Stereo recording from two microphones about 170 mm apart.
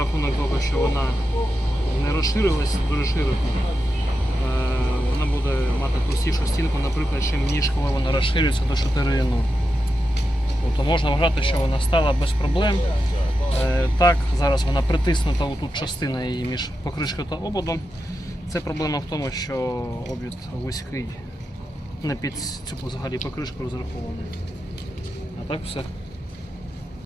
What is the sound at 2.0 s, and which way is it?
Speech, 20° left (ahead or behind).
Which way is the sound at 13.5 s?
15° left (ahead or behind).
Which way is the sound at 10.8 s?
30° left (ahead or behind).